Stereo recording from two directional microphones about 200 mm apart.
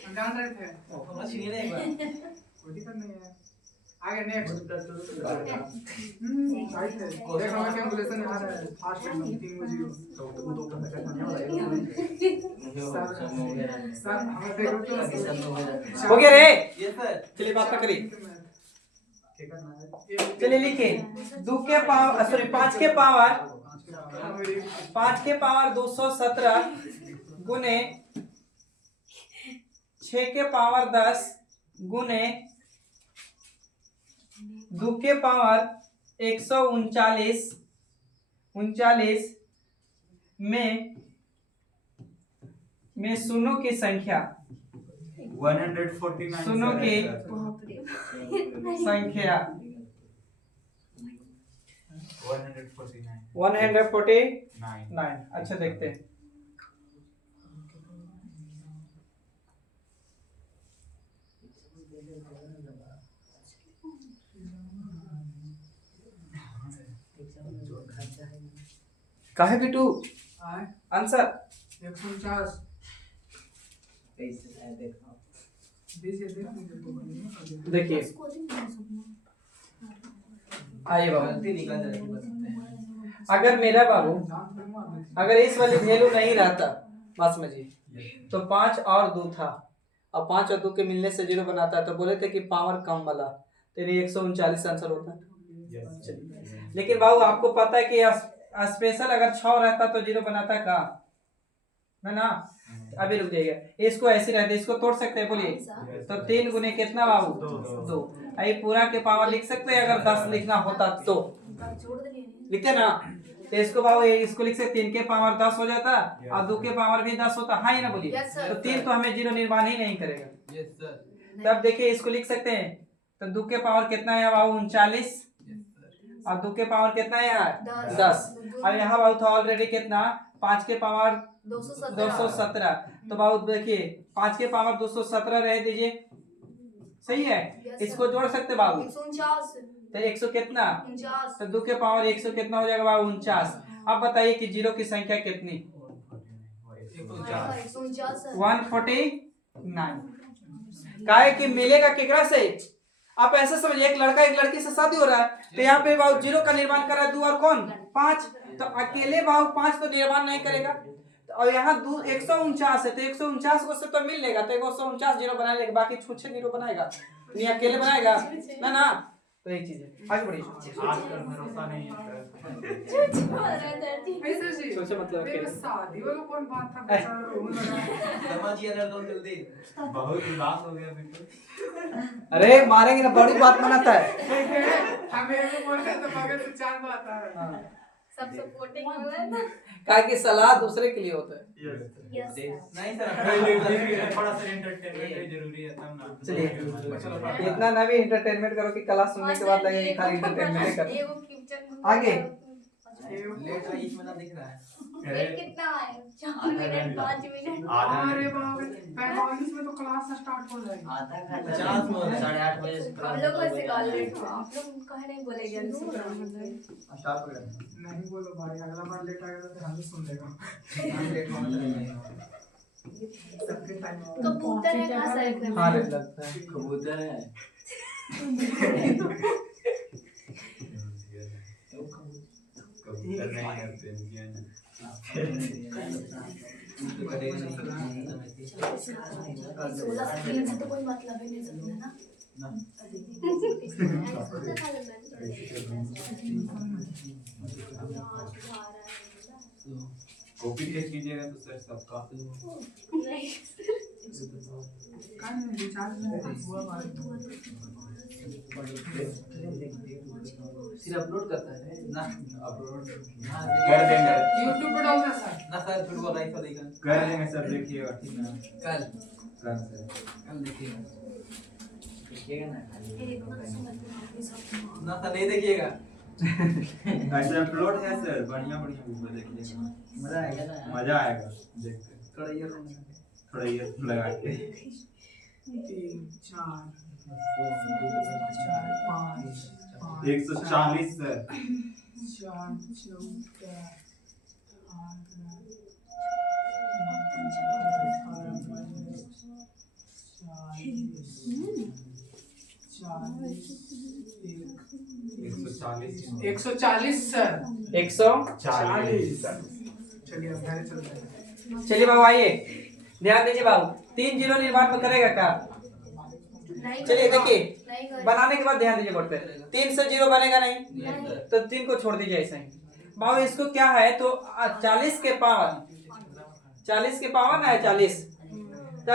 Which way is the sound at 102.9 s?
15° right (ahead or behind).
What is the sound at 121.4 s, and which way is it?
A man's voice, 15° right (ahead or behind).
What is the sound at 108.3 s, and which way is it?
Speech, 15° right (ahead or behind).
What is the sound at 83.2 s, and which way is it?
Speech, 20° right (ahead or behind).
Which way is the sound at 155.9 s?
20° right (ahead or behind).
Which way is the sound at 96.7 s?
15° right (ahead or behind).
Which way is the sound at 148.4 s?
10° right (ahead or behind).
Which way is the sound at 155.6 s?
Centre (ahead or behind).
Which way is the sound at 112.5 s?
30° right (ahead or behind).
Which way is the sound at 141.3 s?
15° right (ahead or behind).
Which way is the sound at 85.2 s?
20° right (ahead or behind).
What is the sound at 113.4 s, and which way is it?
Speech, 15° right (ahead or behind).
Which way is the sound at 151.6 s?
20° left (ahead or behind).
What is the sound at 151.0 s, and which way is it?
A woman's voice, 10° left (ahead or behind).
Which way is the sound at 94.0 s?
20° right (ahead or behind).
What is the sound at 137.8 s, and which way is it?
A man's voice, 15° right (ahead or behind).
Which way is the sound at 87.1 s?
25° right (ahead or behind).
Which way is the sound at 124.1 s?
10° right (ahead or behind).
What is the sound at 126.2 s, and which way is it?
A man's voice, 15° right (ahead or behind).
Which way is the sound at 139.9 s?
15° right (ahead or behind).